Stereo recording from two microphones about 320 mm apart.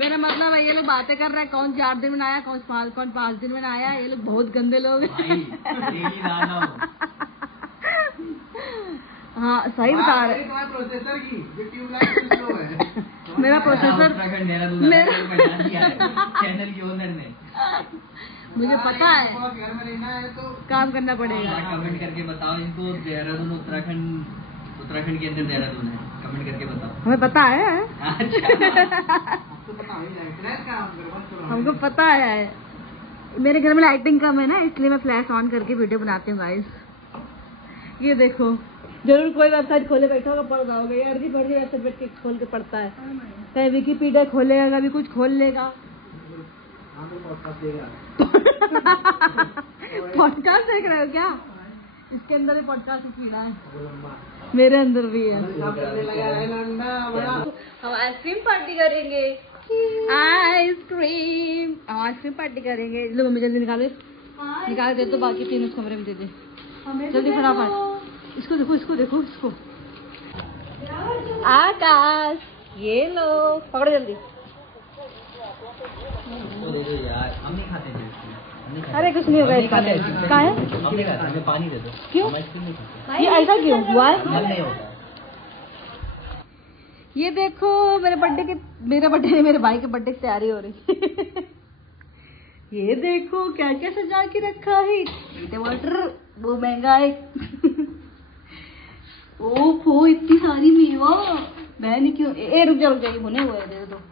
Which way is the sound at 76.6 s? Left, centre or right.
Centre.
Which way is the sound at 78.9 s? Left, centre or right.
Centre.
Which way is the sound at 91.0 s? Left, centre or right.
Centre.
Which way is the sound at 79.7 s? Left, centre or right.
Left.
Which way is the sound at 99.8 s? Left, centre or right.
Centre.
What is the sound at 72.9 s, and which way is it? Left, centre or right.
A woman's voice, centre.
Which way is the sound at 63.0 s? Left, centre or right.
Left.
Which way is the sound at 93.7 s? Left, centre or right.
Centre.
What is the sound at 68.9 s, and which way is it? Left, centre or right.
Speech, left.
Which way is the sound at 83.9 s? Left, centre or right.
Centre.